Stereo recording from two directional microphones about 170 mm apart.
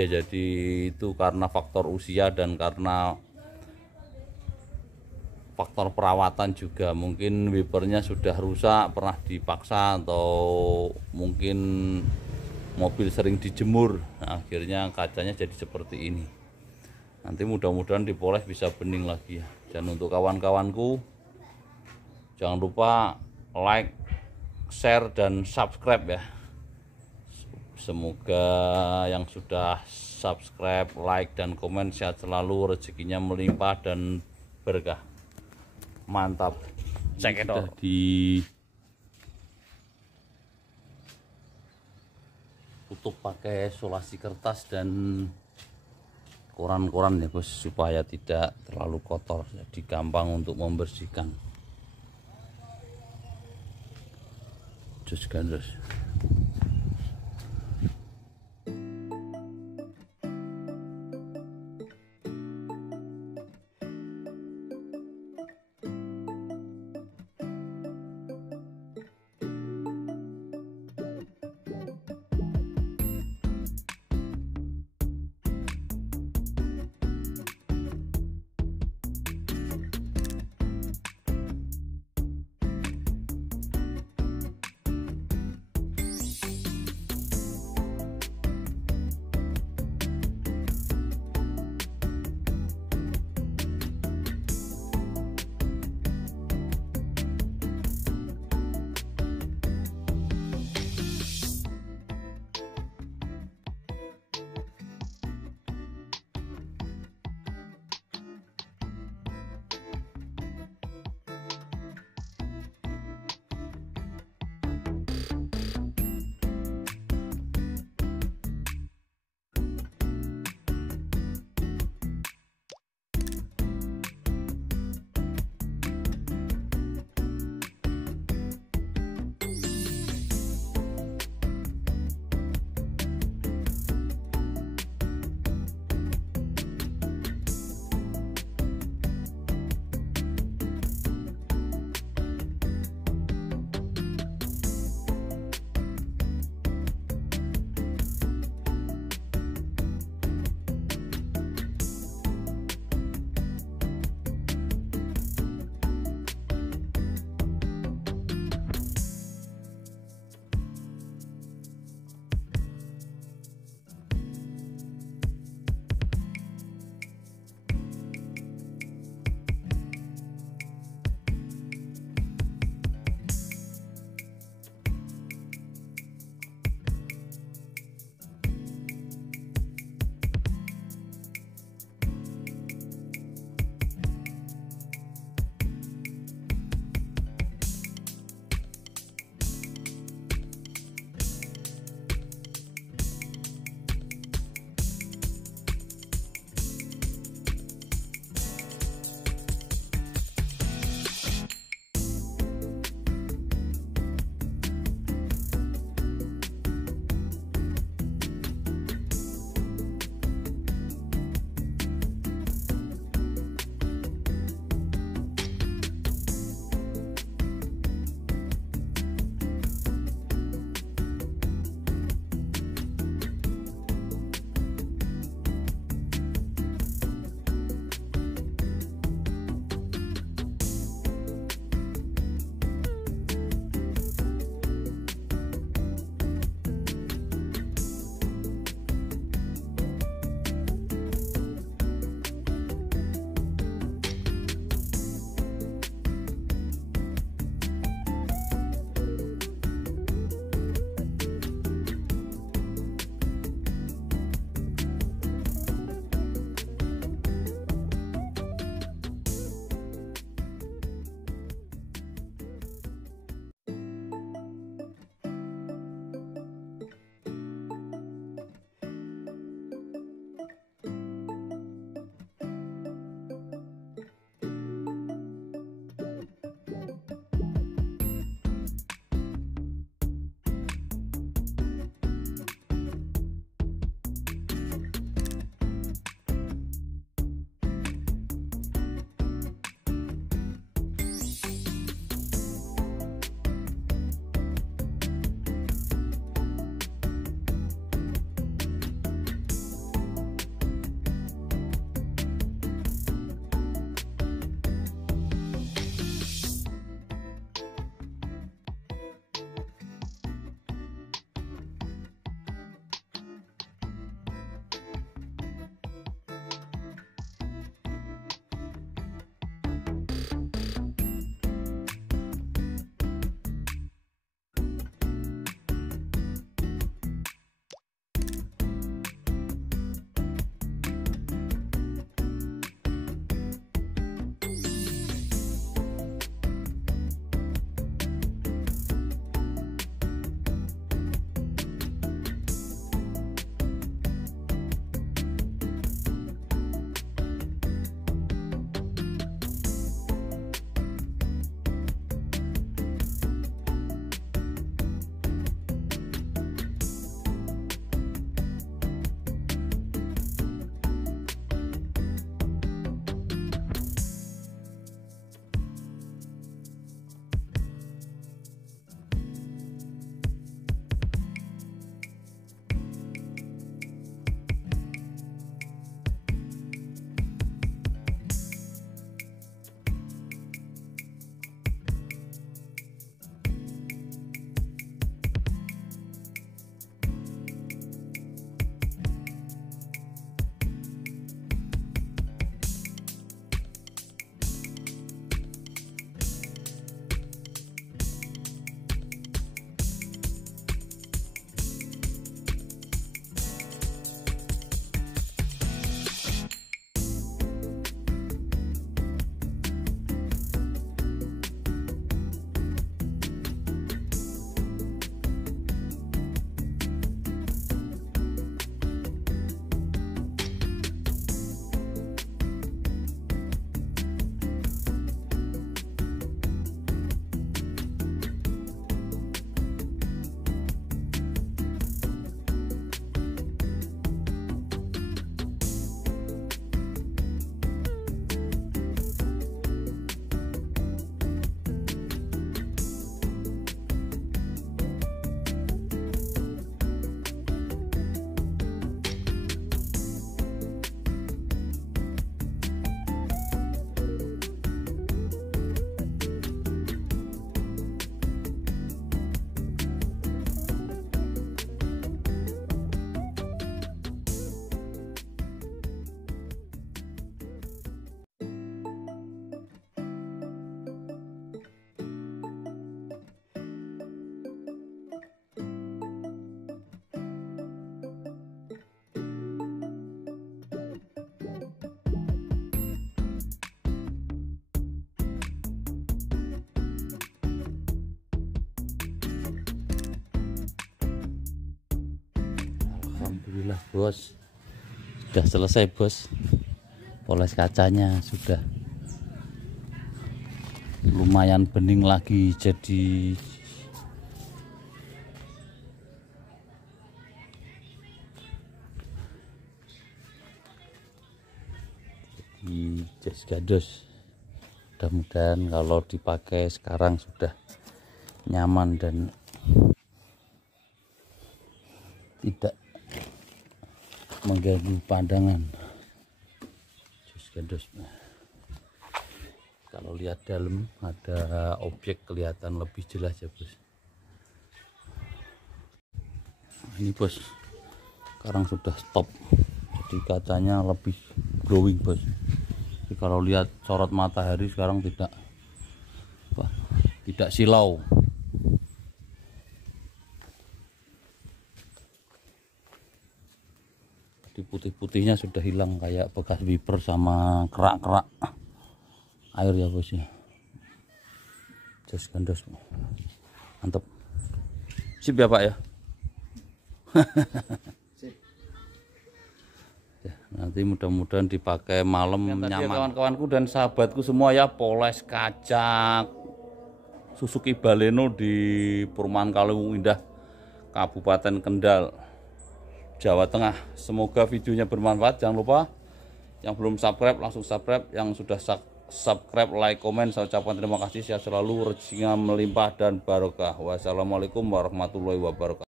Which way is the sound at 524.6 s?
50° left (ahead or behind).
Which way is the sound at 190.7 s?
Centre (ahead or behind).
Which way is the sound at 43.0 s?
Centre (ahead or behind).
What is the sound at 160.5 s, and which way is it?
Music, centre (ahead or behind).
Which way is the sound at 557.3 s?
5° left (ahead or behind).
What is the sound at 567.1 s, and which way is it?
Speech, centre (ahead or behind).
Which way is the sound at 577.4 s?
Centre (ahead or behind).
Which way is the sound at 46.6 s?
20° right (ahead or behind).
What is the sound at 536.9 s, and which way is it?
Speech, centre (ahead or behind).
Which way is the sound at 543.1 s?
10° left (ahead or behind).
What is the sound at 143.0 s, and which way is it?
Music, centre (ahead or behind).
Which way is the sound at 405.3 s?
Centre (ahead or behind).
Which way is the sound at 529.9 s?
Centre (ahead or behind).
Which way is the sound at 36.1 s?
15° left (ahead or behind).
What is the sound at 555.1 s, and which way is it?
Speech, 55° left (ahead or behind).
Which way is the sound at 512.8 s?
25° left (ahead or behind).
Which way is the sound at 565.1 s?
5° left (ahead or behind).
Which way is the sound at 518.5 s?
20° left (ahead or behind).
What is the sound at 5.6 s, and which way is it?
Speech, centre (ahead or behind).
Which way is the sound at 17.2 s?
Centre (ahead or behind).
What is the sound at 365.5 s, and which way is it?
Music, centre (ahead or behind).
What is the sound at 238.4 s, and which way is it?
Music, centre (ahead or behind).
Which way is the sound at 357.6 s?
Centre (ahead or behind).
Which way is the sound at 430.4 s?
Centre (ahead or behind).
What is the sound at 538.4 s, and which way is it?
Speech, 15° left (ahead or behind).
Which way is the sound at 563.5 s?
10° left (ahead or behind).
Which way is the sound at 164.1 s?
Centre (ahead or behind).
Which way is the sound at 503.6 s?
25° left (ahead or behind).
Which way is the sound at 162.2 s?
Centre (ahead or behind).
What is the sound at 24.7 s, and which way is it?
Speech, centre (ahead or behind).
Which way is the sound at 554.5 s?
35° left (ahead or behind).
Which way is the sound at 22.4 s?
Centre (ahead or behind).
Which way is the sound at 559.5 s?
30° left (ahead or behind).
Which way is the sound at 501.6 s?
40° left (ahead or behind).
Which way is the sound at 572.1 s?
Centre (ahead or behind).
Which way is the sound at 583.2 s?
Centre (ahead or behind).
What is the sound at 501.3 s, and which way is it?
Speech, 60° left (ahead or behind).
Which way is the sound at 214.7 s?
Centre (ahead or behind).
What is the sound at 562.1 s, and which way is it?
Speech, 15° left (ahead or behind).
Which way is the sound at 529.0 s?
10° right (ahead or behind).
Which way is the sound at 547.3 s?
70° left (ahead or behind).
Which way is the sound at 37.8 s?
10° right (ahead or behind).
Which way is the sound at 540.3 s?
25° left (ahead or behind).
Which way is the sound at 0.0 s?
Centre (ahead or behind).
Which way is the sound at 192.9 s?
Centre (ahead or behind).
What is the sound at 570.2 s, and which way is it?
Speech, 5° left (ahead or behind).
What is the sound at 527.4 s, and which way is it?
Speech, centre (ahead or behind).